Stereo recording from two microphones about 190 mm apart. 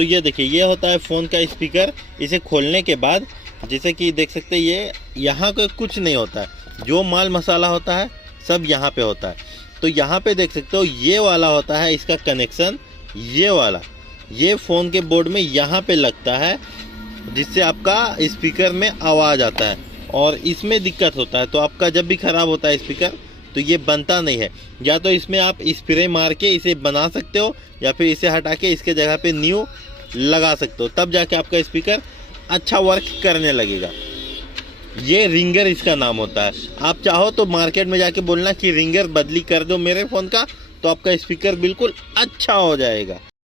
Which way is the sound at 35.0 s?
25° right (ahead or behind).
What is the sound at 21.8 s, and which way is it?
A man's voice, 20° right (ahead or behind).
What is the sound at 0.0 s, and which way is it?
Speech, 30° right (ahead or behind).